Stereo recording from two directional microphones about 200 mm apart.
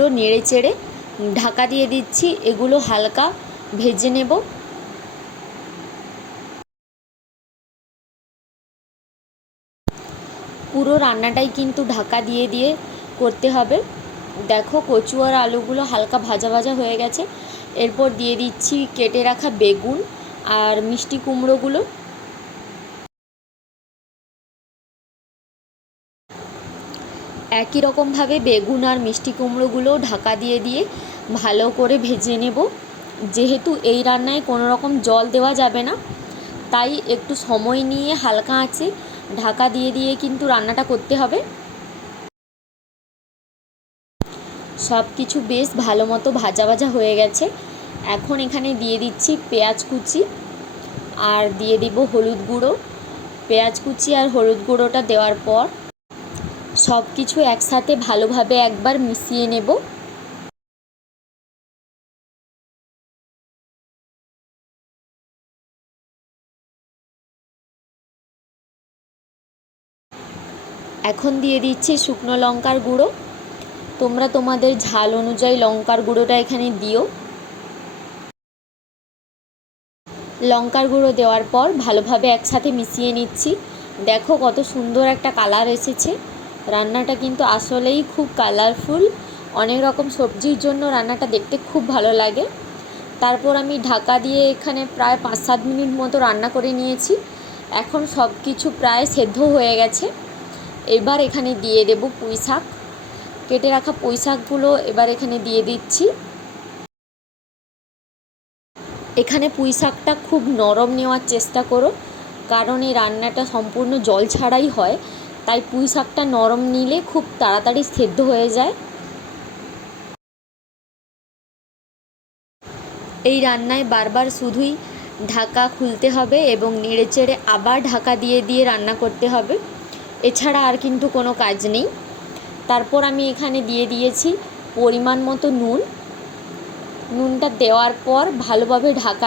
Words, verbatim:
তো নেড়ে চেড়ে ঢাকা দিয়ে দিচ্ছি, এগুলো হালকা ভেজে নেব। পুরো রান্নাটাই কিন্তু ঢাকা দিয়ে দিয়ে করতে হবে। দেখো কচু আর আলুগুলো হালকা ভাজা ভাজা হয়ে গেছে। এরপর দিয়ে দিচ্ছি কেটে রাখা বেগুন আর মিষ্টি কুমড়োগুলো। একই রকমভাবে বেগুন আর মিষ্টি কুমড়োগুলো ঢাকা দিয়ে দিয়ে ভালো করে ভেজে নেব। যেহেতু এই রান্নায় কোনো রকম জল দেওয়া যাবে না, তাই একটু সময় নিয়ে হালকা আঁচে ঢাকা দিয়ে দিয়ে কিন্তু রান্নাটা করতে হবে। সব কিছু বেশ ভালো মতো ভাজা ভাজা হয়ে গেছে। এখন এখানে দিয়ে দিচ্ছি পেঁয়াজ কুচি আর দিয়ে দিব হলুদ গুঁড়ো। পেঁয়াজ কুচি আর হলুদ গুঁড়োটা দেওয়ার পর সব কিছু একসাথে ভালোভাবে একবার মিশিয়ে নেব। এখন দিয়ে দিচ্ছি শুকনো লঙ্কার গুঁড়ো। তোমরা তোমাদের ঝাল অনুযায়ী লঙ্কার গুঁড়োটা এখানে দিও। লঙ্কার গুঁড়ো দেওয়ার পর ভালোভাবে একসাথে মিশিয়ে নিচ্ছি। দেখো কত সুন্দর একটা কালার এসেছে। রান্নাটা কিন্তু আসলেই খুব কালারফুল। অনেক রকম সবজির জন্য রান্নাটা দেখতে খুব ভালো লাগে। তারপর আমি ঢাকা দিয়ে এখানে প্রায় পাঁচ সাত মিনিট মতো রান্না করে নিয়েছি। এখন সব কিছু প্রায় সেদ্ধ হয়ে গেছে। এবার এখানে দিয়ে দেব পুঁই শাক। কেটে রাখা পুঁই শাকগুলো এবার এখানে দিয়ে দিচ্ছি। এখানে পুঁই শাকটা খুব নরম নেওয়ার চেষ্টা করো, কারণ এই রান্নাটা সম্পূর্ণ জল ছাড়াই হয়, তাই পুঁই শাকটা নরম নিলে খুব তাড়াতাড়ি সেদ্ধ হয়ে যায়। এই রান্নায় বারবার শুধুই ঢাকা খুলতে হবে এবং নেড়ে চেড়ে আবার ঢাকা দিয়ে দিয়ে রান্না করতে হবে, এছাড়া আর কিন্তু কোনো কাজ নেই। তারপর আমি এখানে দিয়ে দিয়েছি পরিমাণ মতো নুন। নুনটা দেওয়ার পর ভালোভাবে ঢাকা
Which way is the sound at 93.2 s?
25° left (ahead or behind).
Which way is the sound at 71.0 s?
35° left (ahead or behind).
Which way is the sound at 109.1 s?
40° left (ahead or behind).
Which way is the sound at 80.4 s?
35° left (ahead or behind).